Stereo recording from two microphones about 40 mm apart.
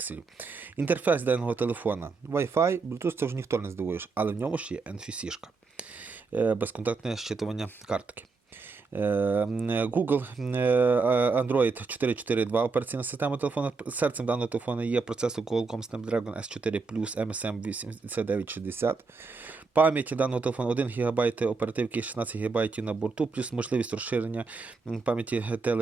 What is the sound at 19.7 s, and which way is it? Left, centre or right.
Speech, right.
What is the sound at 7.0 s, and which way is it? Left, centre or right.
Speech, centre.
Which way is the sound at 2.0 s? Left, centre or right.
Right.